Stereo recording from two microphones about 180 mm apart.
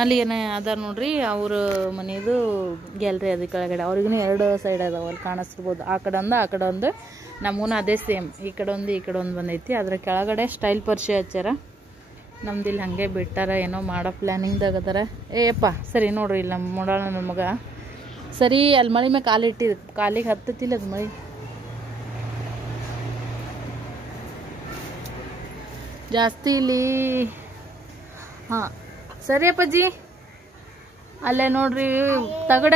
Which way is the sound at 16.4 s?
15° right (ahead or behind).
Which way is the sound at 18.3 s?
30° right (ahead or behind).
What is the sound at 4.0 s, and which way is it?
A woman's voice, 15° right (ahead or behind).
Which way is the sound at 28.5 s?
15° right (ahead or behind).